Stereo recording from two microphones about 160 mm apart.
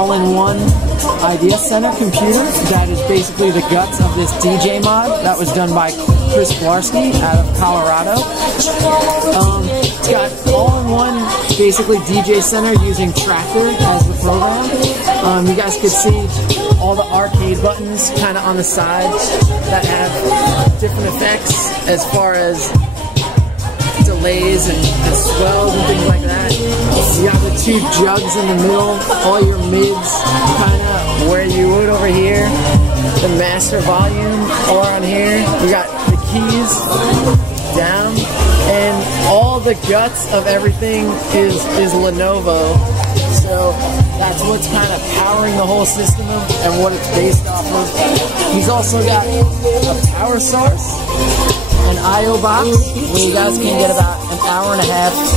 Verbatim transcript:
all-in-one Idea Center computer that is basically the guts of this D J mod that was done by Chris Blarski out of Colorado. Um, it's got all-in-one, basically D J Center using Tractor as the program. Um, you guys could see all the arcade buttons kind of on the side that have different effects as far as delays and, and swells and things like that. You have the two jugs in the middle, all your mids kind of where you would over here. The master volume all around here. You got the keys down, and all the guts of everything is, is Lenovo. So that's what's kind of powering the whole system and what it's based off of. He's also got a power source, an I O box, where you guys can get about an hour and a half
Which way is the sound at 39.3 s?
50° right (ahead or behind).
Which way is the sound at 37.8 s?
60° right (ahead or behind).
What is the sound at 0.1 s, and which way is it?
Speech, 35° right (ahead or behind).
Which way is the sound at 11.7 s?
35° right (ahead or behind).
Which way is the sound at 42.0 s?
60° right (ahead or behind).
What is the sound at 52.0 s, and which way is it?
Speech, 30° right (ahead or behind).